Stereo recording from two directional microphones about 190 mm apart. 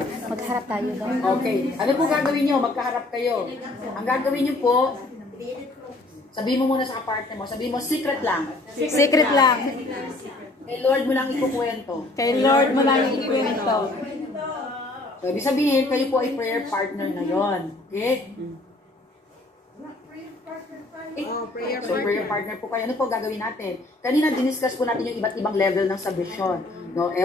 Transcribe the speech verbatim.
Magharap tayo doon. Okay. Ano po gagawin nyo? Magkaharap kayo. Ang gagawin nyo po, sabihin mo muna sa partner mo. Sabihin mo, secret lang. Secret, secret lang. lang. Kay Lord mo lang ikukwento. Kay Lord mo lang ikukwento. So, ibig sabihin, kayo po ay prayer partner na yon. Okay? Eh, oh, prayer so, partner. prayer partner po kayo. Ano po gagawin natin? Kanina, diniscuss po natin yung iba't ibang level ng submission. No?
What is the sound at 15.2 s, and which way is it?
Speech, 15° left (ahead or behind).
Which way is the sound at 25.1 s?
10° left (ahead or behind).